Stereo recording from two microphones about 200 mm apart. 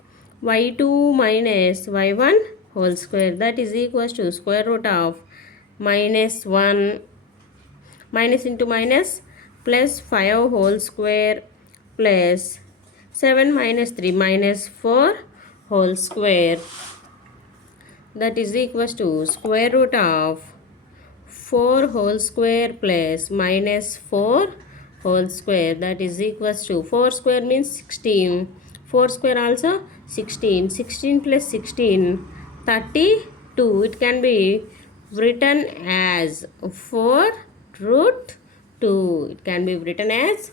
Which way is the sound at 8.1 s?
45° left (ahead or behind).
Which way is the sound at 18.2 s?
45° left (ahead or behind).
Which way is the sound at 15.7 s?
35° left (ahead or behind).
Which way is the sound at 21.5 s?
45° left (ahead or behind).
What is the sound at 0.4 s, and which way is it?
A woman's voice, 45° left (ahead or behind).